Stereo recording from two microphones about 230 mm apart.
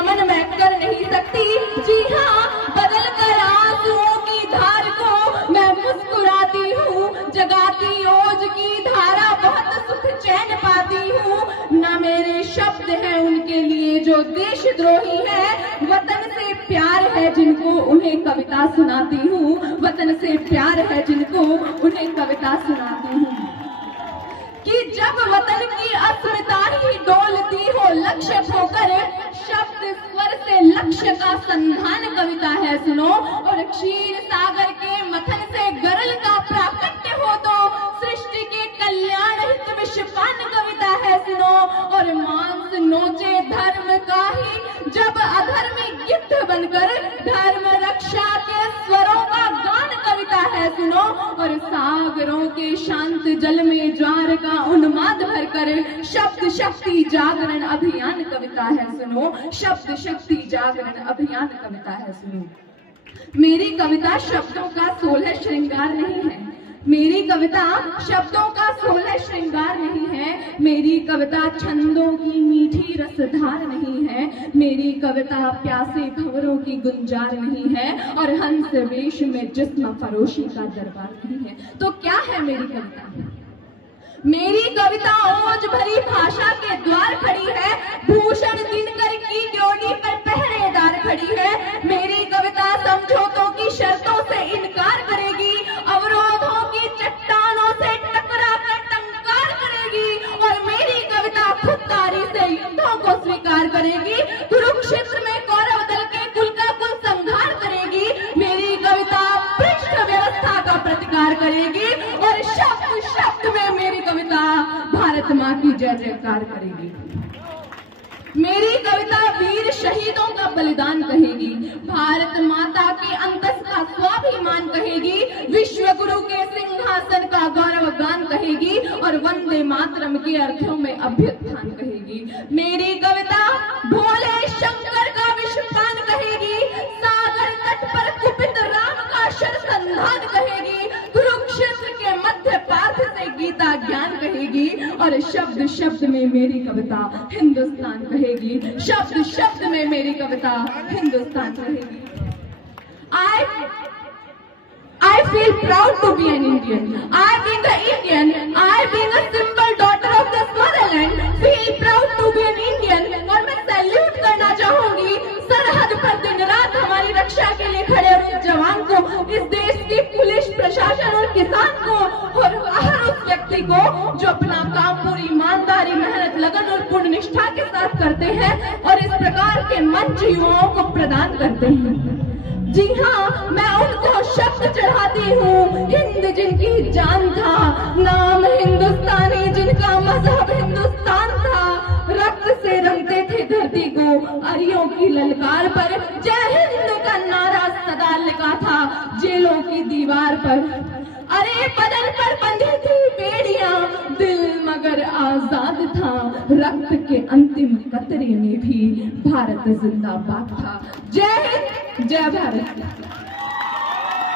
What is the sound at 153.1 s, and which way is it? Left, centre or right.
A woman's voice, left.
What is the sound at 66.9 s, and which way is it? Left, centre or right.
A woman's voice, left.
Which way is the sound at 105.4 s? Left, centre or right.
Left.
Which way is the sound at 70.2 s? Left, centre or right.
Left.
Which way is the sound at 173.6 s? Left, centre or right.
Left.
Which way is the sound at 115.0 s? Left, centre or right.
Left.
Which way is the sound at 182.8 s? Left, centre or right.
Left.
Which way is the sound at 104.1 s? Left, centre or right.
Left.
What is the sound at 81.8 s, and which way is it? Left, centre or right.
Speech, left.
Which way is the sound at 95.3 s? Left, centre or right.
Left.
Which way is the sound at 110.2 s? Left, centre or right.
Left.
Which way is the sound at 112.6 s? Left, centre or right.
Left.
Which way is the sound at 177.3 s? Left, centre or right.
Left.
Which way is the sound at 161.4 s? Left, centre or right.
Left.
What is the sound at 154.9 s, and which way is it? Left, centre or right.
A woman's voice, left.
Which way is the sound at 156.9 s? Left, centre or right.
Left.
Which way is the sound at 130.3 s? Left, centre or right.
Left.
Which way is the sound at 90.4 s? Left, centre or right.
Left.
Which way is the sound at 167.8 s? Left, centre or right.
Left.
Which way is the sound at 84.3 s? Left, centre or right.
Left.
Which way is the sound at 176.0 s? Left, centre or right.
Left.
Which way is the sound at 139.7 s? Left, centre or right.
Left.